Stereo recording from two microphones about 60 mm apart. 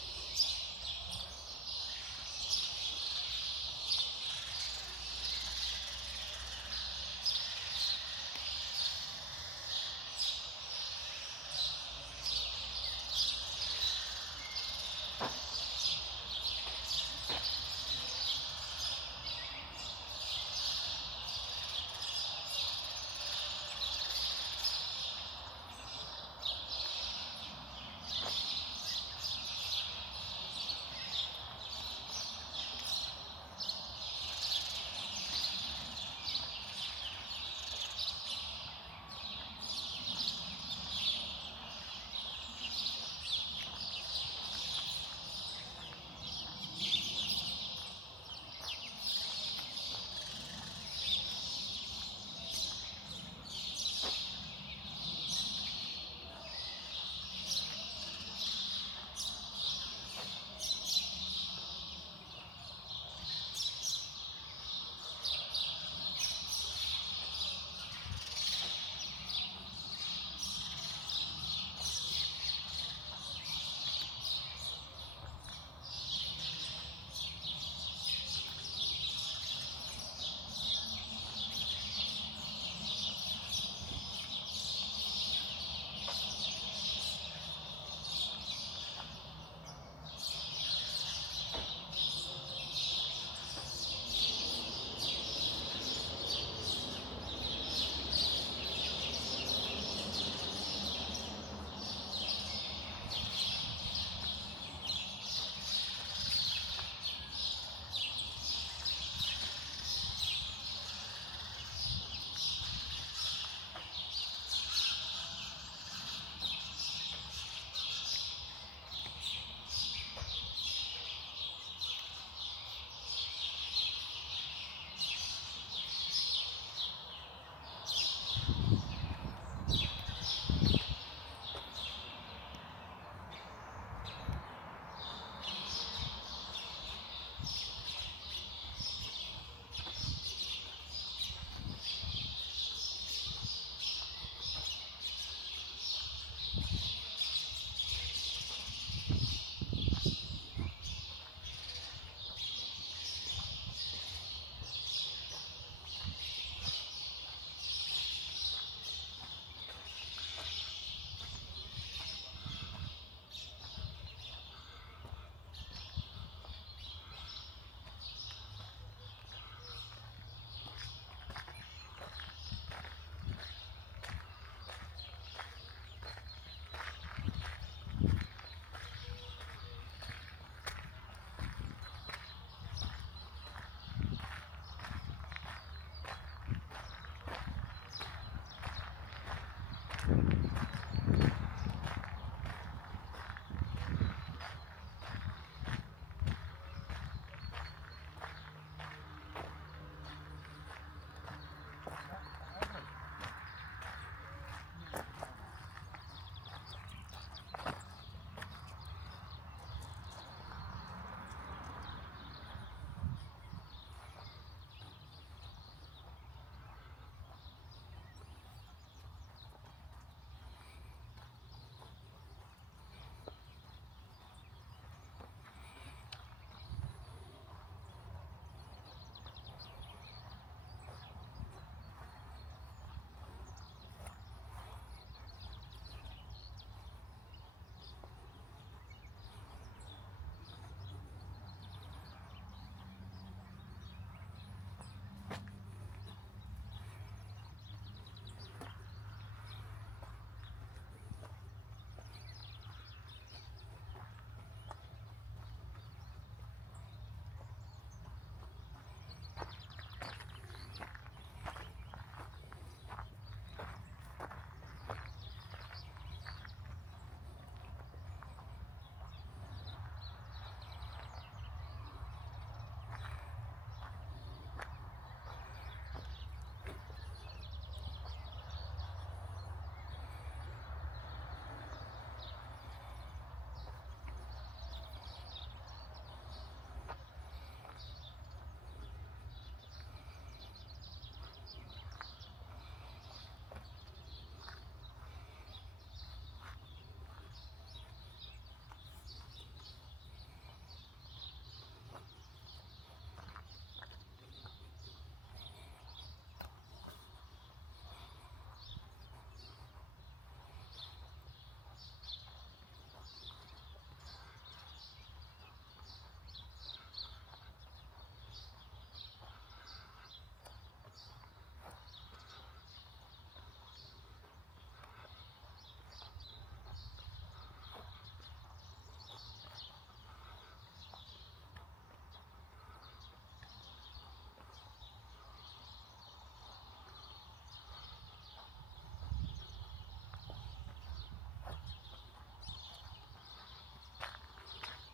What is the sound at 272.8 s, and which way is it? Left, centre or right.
Horse, centre.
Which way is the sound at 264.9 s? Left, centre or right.
Left.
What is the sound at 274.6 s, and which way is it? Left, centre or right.
Whip, centre.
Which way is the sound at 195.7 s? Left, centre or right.
Left.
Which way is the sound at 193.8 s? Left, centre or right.
Centre.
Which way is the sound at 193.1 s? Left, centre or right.
Centre.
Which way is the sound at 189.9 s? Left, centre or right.
Centre.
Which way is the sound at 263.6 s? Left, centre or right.
Left.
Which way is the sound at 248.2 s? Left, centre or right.
Left.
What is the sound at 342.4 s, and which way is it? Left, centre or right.
Horse, left.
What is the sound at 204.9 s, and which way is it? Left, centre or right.
Walk, centre.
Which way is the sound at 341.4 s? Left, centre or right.
Left.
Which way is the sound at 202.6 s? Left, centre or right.
Centre.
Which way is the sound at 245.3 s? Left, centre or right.
Centre.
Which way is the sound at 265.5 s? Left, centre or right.
Centre.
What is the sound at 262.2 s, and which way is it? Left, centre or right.
Walk, centre.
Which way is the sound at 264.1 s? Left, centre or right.
Centre.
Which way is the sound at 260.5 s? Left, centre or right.
Centre.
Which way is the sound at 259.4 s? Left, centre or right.
Centre.